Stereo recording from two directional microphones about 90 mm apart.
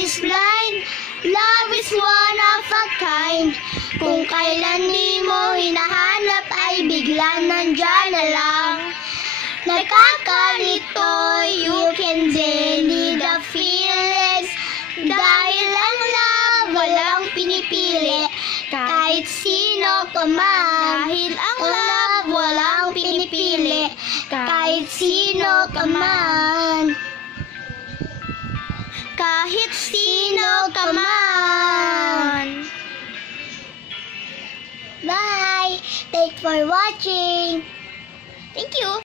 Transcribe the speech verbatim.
is blind, love is one of a kind. Kung kailan di mo hinahanap ay biglang nandyan na lang. Nakakalito, you can delete the feelings. Dahil ang love walang pinipili, kahit sino ka man. Dahil ang love walang pinipili, kahit sino ka man. Kahit sino ka man. Bye! Thanks for watching. Thank you.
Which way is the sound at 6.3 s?
40° right (ahead or behind).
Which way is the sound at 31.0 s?
45° right (ahead or behind).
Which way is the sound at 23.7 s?
45° right (ahead or behind).